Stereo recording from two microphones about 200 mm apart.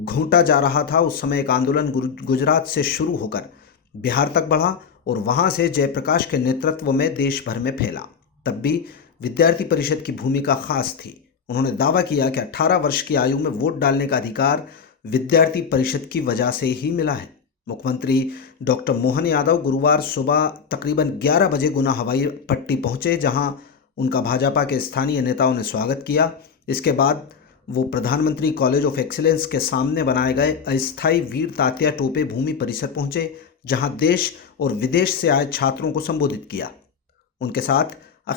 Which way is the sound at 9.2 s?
50° left (ahead or behind).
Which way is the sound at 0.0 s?
50° left (ahead or behind).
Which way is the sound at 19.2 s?
50° left (ahead or behind).